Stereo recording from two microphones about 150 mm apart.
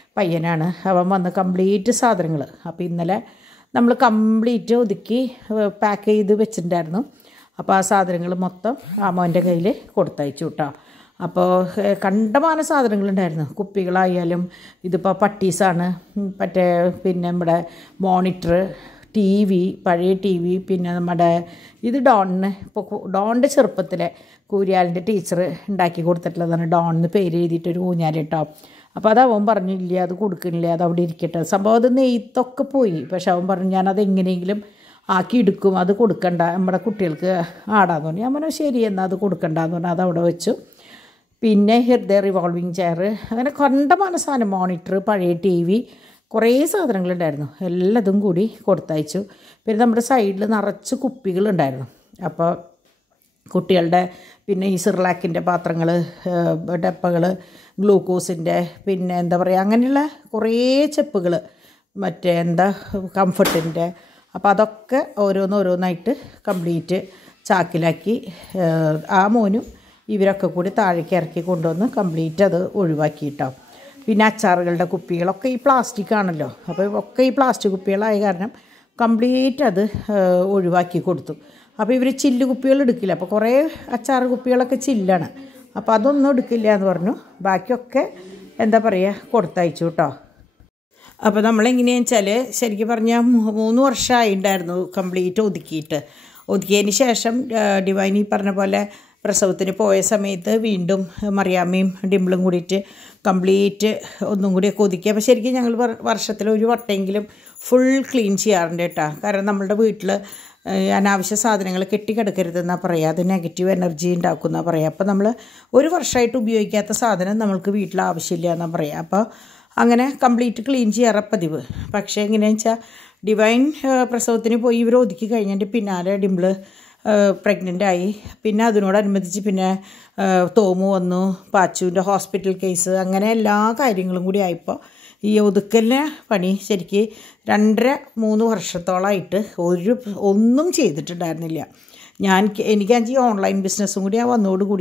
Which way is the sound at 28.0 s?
30° right (ahead or behind).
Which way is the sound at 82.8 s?
Centre (ahead or behind).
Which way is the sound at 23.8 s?
25° right (ahead or behind).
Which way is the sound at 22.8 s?
Centre (ahead or behind).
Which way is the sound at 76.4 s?
15° right (ahead or behind).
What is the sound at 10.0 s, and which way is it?
A woman's voice, 10° left (ahead or behind).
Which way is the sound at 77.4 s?
Centre (ahead or behind).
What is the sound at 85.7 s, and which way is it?
Speech, 25° right (ahead or behind).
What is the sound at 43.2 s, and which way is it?
A woman's voice, 25° right (ahead or behind).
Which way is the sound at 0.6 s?
25° right (ahead or behind).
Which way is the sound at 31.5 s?
5° right (ahead or behind).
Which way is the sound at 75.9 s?
Centre (ahead or behind).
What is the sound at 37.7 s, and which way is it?
Speech, 5° right (ahead or behind).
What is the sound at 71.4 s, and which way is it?
A woman's voice, 20° right (ahead or behind).